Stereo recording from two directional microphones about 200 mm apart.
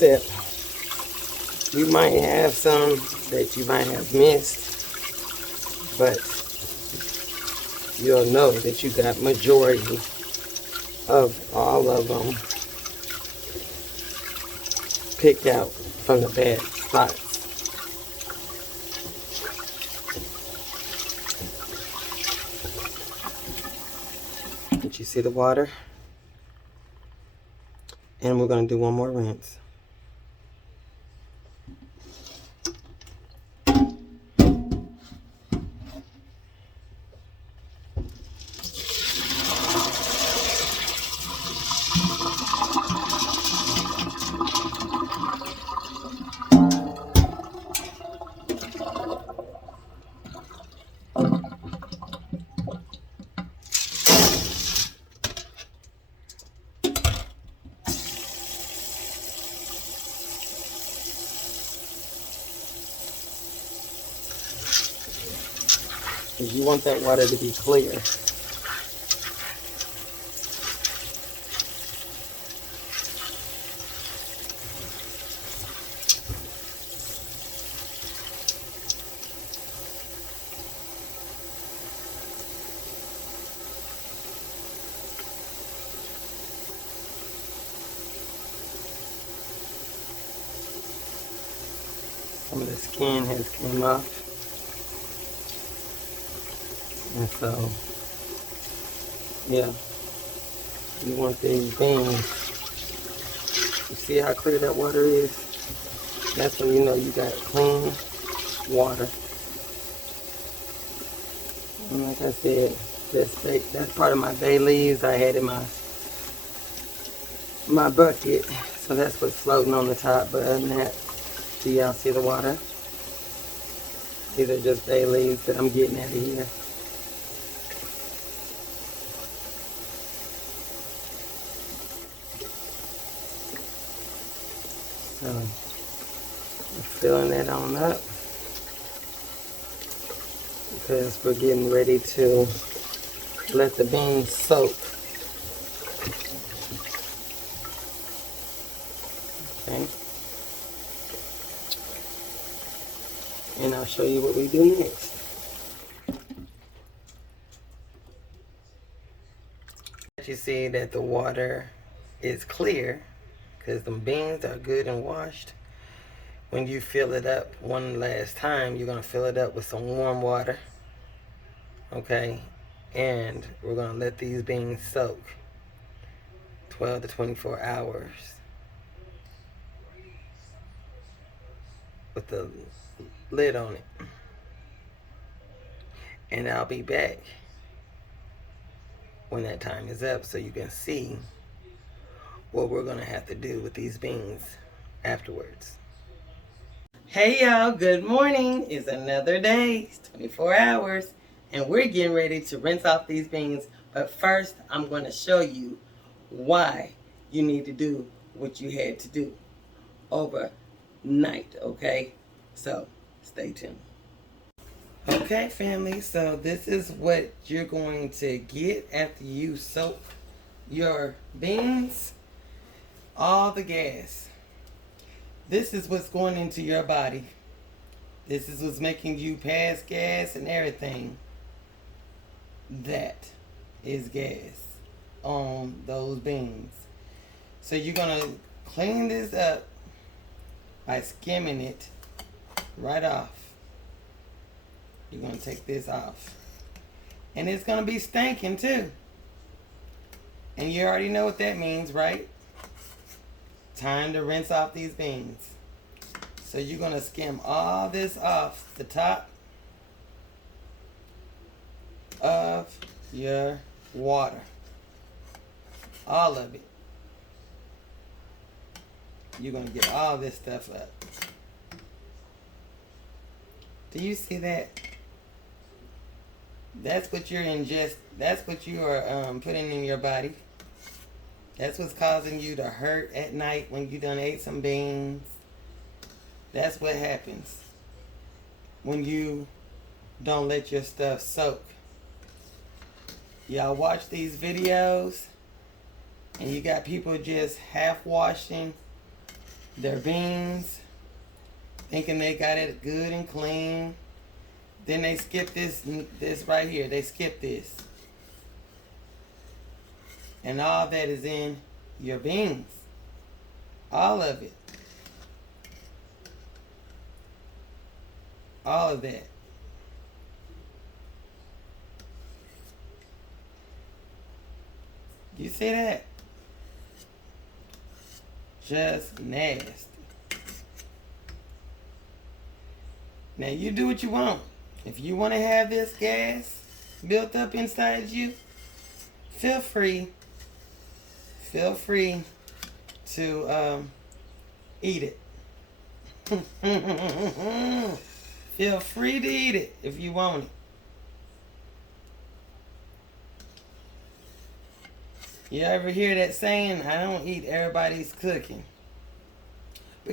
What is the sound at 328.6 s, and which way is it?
Speech, 40° right (ahead or behind).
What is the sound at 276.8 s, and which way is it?
Speech, 40° right (ahead or behind).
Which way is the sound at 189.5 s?
5° left (ahead or behind).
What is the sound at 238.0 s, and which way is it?
Speech, 40° right (ahead or behind).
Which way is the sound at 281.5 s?
45° right (ahead or behind).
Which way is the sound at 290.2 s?
40° right (ahead or behind).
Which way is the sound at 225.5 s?
40° right (ahead or behind).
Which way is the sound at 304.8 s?
40° right (ahead or behind).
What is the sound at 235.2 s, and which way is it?
Speech, 40° right (ahead or behind).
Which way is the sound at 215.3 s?
50° right (ahead or behind).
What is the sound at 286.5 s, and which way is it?
Speech, 40° right (ahead or behind).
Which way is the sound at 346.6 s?
35° right (ahead or behind).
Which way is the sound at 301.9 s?
40° right (ahead or behind).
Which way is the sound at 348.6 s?
35° right (ahead or behind).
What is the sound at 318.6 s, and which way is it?
Speech, 40° right (ahead or behind).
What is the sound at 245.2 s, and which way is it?
Speech, 40° right (ahead or behind).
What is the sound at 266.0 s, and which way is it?
A man's voice, 40° right (ahead or behind).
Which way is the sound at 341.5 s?
40° right (ahead or behind).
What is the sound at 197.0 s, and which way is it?
Speech, centre (ahead or behind).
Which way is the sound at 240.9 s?
40° right (ahead or behind).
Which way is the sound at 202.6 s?
Centre (ahead or behind).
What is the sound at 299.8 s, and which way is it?
Speech, 40° right (ahead or behind).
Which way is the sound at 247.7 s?
40° right (ahead or behind).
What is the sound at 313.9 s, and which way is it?
Speech, 40° right (ahead or behind).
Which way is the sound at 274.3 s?
45° right (ahead or behind).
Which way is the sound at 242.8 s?
40° right (ahead or behind).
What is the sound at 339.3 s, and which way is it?
Speech, 40° right (ahead or behind).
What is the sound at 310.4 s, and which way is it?
Speech, 40° right (ahead or behind).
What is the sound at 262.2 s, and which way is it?
Speech, 40° right (ahead or behind).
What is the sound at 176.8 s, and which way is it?
Speech, 5° left (ahead or behind).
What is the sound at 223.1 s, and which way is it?
Speech, 50° right (ahead or behind).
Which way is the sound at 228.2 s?
40° right (ahead or behind).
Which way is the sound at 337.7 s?
40° right (ahead or behind).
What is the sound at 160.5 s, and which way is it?
Speech, 5° left (ahead or behind).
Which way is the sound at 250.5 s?
40° right (ahead or behind).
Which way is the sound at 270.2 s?
40° right (ahead or behind).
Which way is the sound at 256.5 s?
40° right (ahead or behind).